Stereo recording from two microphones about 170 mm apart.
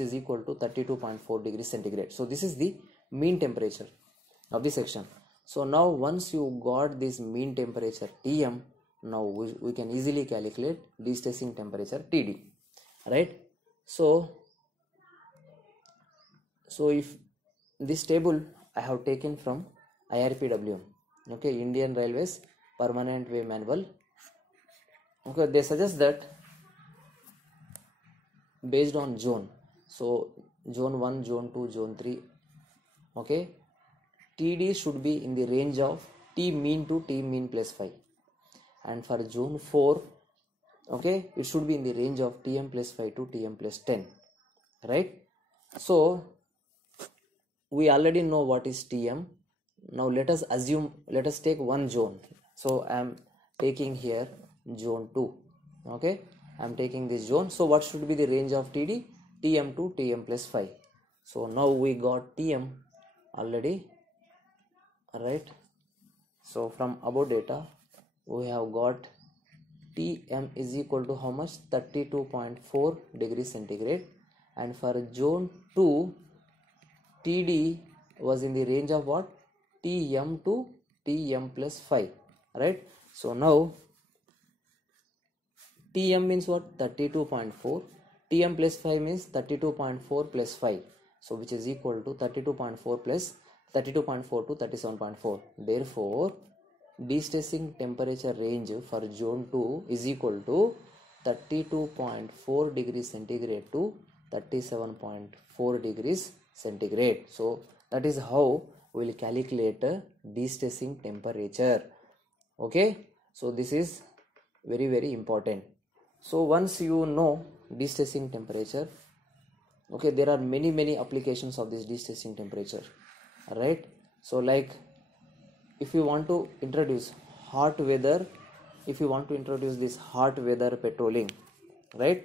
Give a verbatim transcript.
is equal to thirty-two point four degrees centigrade. So this is the mean temperature of the section. So now once you got this mean temperature T M, now we, we can easily calculate de-stressing temperature T D, right? So so if this table I have taken from I R P W M, okay, Indian Railways Permanent Way Manual. Okay, they suggest that based on zone, so zone one, zone two, zone three, okay, T D should be in the range of T mean to T mean plus five, and for zone four, okay, it should be in the range of T M plus five to T M plus ten, right? So we already know what is T M. Now let us assume, let us take one zone. So I am taking here zone two, okay, I am taking this zone. So what should be the range of T D? T M to T M plus five. So now we got T M already, right? So from above data we have got T M is equal to how much? thirty-two point four degrees centigrade, and for zone two T D was in the range of what? T M to T M plus five, right? So now T M means what? thirty-two point four, T M plus five means thirty-two point four plus five, so which is equal to thirty-two point four plus thirty-two point four to thirty-seven point four. Therefore de-stressing temperature range for zone two is equal to thirty-two point four degrees centigrade to thirty-seven point four degrees centigrade. So that is how we will calculate a de-stressing temperature. Okay, so this is very very important. So once you know de-stressing temperature, okay, there are many many applications of this de-stressing temperature, right? So like if you want to introduce hot weather, if you want to introduce this hot weather petroling, right?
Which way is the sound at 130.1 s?
15° right (ahead or behind).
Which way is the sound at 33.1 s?
30° right (ahead or behind).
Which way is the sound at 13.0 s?
45° right (ahead or behind).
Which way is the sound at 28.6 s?
30° right (ahead or behind).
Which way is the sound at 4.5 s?
20° right (ahead or behind).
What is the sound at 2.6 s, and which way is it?
Speech, 15° right (ahead or behind).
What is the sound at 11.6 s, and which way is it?
Speech, 15° right (ahead or behind).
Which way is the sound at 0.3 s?
35° right (ahead or behind).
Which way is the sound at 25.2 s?
25° right (ahead or behind).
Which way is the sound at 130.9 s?
30° right (ahead or behind).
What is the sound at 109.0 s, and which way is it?
Speech, 40° right (ahead or behind).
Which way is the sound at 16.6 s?
40° right (ahead or behind).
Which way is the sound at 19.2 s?
20° right (ahead or behind).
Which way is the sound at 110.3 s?
40° right (ahead or behind).